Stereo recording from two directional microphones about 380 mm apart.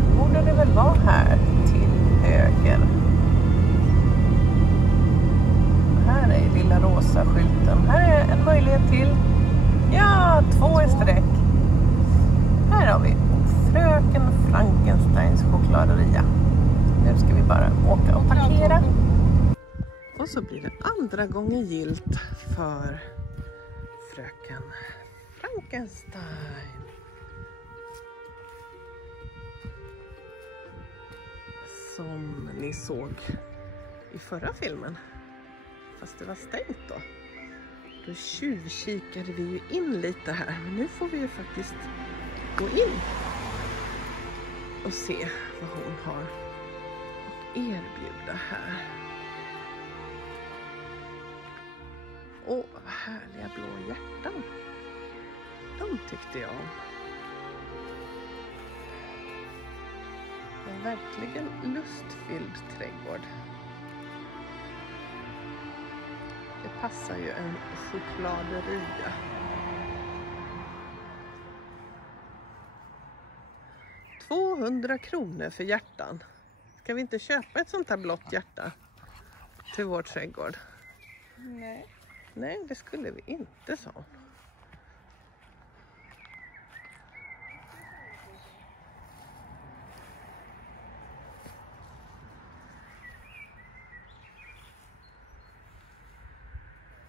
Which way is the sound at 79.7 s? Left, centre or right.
Centre.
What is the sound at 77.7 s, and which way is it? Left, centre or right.
Speech, centre.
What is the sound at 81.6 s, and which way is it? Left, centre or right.
Speech, left.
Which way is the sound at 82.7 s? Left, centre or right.
Centre.